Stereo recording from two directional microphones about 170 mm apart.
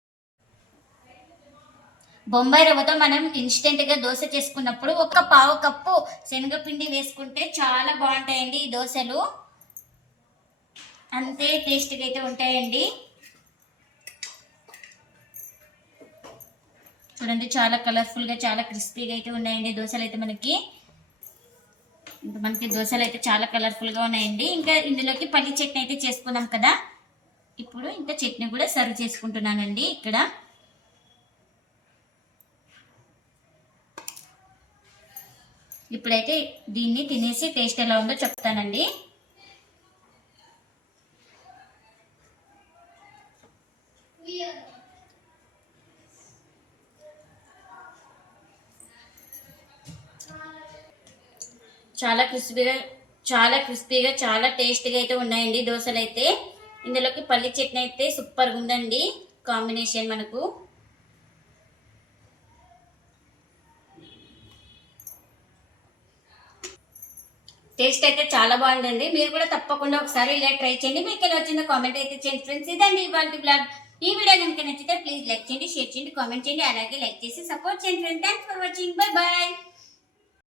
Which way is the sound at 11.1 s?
30° right (ahead or behind).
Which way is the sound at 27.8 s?
30° right (ahead or behind).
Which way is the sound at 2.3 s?
25° right (ahead or behind).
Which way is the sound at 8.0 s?
35° right (ahead or behind).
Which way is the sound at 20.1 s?
30° right (ahead or behind).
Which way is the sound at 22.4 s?
35° right (ahead or behind).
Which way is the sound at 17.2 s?
25° right (ahead or behind).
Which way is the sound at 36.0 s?
20° right (ahead or behind).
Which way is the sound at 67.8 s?
5° right (ahead or behind).